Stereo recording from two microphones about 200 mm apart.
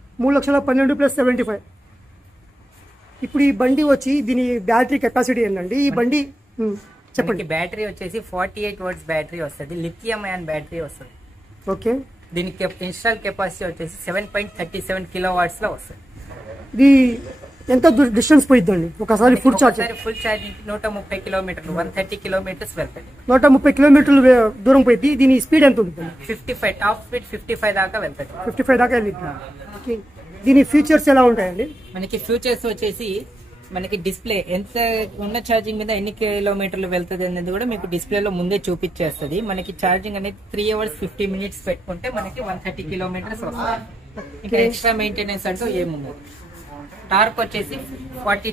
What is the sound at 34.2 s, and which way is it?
A woman's voice, 30° right (ahead or behind).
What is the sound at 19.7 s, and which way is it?
Speech, 10° right (ahead or behind).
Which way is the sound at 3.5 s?
Centre (ahead or behind).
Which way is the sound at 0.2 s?
10° right (ahead or behind).